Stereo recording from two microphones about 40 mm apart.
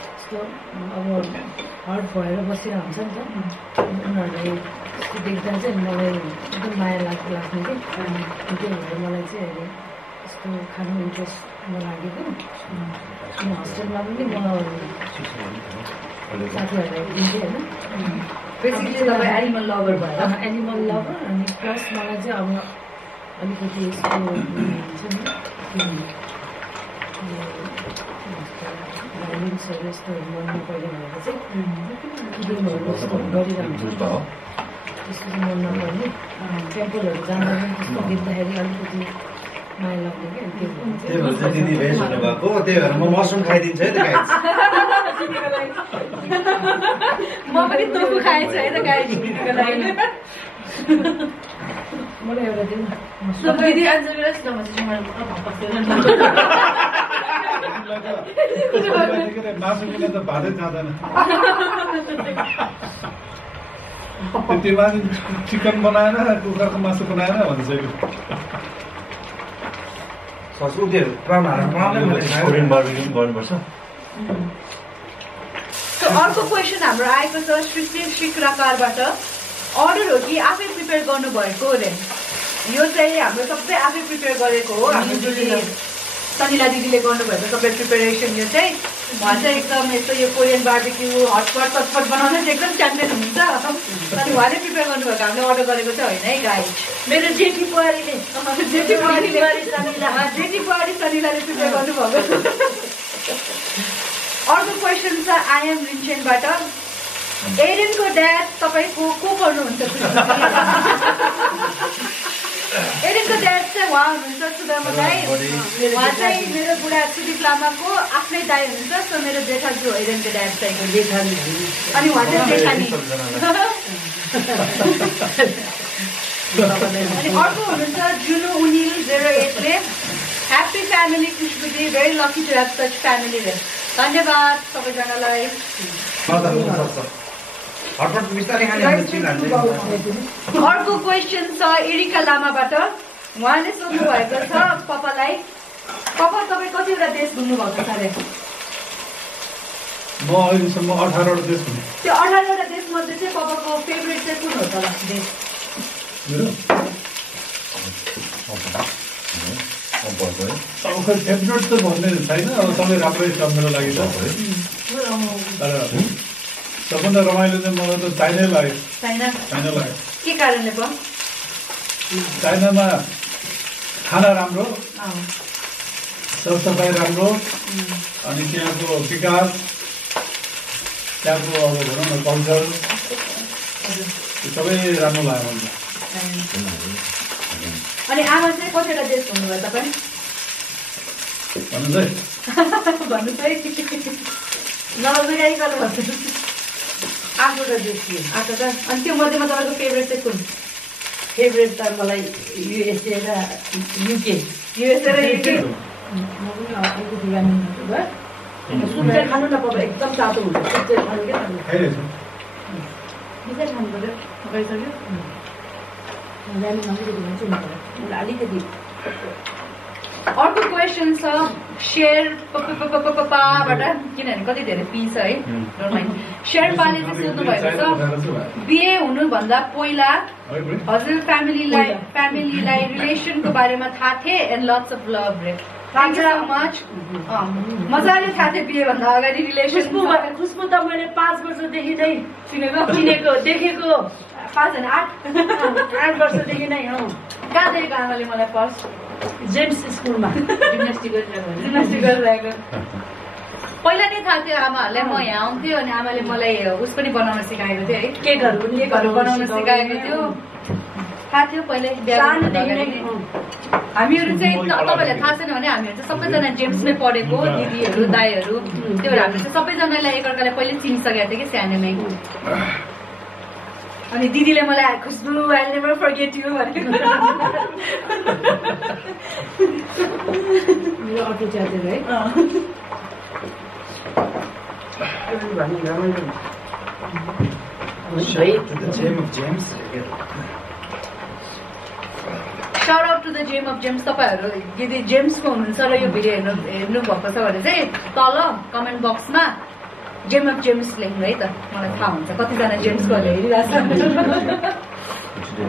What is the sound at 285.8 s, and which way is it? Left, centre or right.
Speech, right.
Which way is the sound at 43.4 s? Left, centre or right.
Left.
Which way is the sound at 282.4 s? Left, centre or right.
Right.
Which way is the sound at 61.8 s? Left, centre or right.
Right.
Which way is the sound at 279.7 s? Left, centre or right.
Right.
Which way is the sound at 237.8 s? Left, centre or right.
Left.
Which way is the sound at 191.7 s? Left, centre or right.
Right.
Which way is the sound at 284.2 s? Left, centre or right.
Right.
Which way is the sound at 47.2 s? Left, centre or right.
Left.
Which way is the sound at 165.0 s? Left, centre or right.
Right.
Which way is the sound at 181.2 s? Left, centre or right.
Centre.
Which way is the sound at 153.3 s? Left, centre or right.
Right.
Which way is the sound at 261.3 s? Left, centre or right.
Left.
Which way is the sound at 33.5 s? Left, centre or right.
Right.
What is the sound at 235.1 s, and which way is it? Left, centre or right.
A woman's voice, left.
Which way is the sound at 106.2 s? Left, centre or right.
Centre.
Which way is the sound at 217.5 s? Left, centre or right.
Right.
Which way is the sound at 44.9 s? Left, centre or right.
Right.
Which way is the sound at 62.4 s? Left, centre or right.
Centre.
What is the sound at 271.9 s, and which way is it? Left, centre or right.
Speech, right.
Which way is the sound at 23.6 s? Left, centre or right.
Right.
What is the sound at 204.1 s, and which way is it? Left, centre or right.
Stir, right.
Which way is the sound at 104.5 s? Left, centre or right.
Right.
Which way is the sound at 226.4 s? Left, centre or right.
Left.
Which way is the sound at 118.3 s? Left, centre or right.
Left.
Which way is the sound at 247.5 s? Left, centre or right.
Left.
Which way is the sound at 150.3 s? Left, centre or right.
Centre.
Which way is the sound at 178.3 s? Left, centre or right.
Right.